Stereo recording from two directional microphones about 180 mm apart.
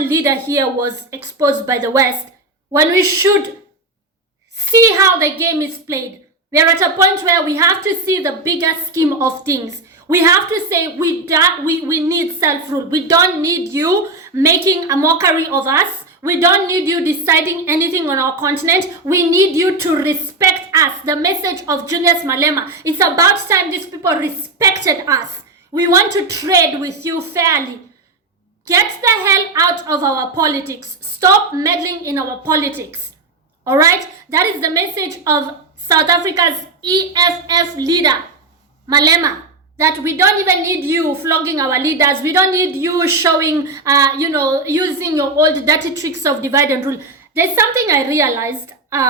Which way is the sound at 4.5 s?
15° right (ahead or behind).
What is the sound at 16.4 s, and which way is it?
A woman's voice, 15° right (ahead or behind).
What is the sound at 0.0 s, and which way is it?
A woman's voice, 15° right (ahead or behind).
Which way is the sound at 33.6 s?
15° right (ahead or behind).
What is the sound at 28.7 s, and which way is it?
A woman's voice, 15° right (ahead or behind).